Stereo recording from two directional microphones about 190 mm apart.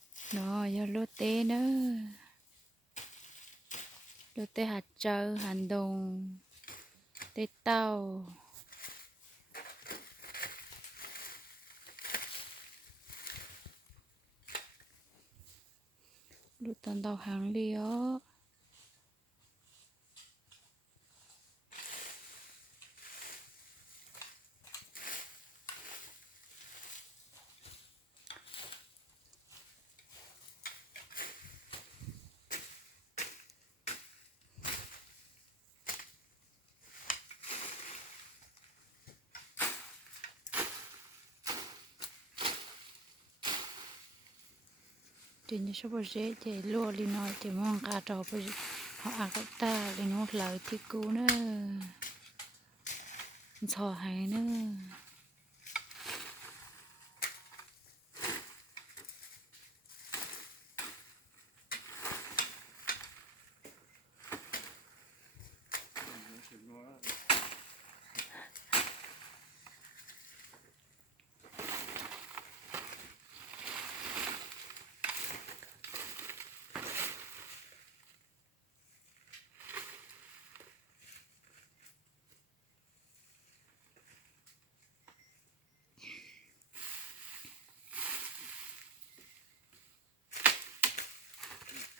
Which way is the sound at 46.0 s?
Centre (ahead or behind).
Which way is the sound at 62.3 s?
50° left (ahead or behind).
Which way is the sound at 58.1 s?
20° left (ahead or behind).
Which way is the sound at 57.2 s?
50° left (ahead or behind).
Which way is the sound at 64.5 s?
50° left (ahead or behind).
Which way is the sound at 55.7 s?
Centre (ahead or behind).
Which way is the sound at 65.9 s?
20° left (ahead or behind).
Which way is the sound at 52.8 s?
40° left (ahead or behind).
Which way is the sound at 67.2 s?
25° left (ahead or behind).